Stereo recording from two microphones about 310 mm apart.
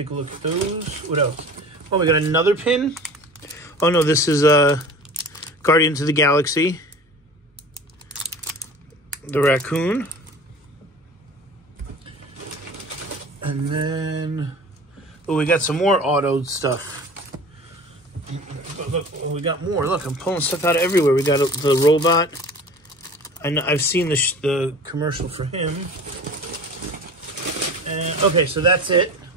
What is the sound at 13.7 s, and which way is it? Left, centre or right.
Speech, centre.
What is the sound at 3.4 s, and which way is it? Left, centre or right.
Speech, centre.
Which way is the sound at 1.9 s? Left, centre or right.
Centre.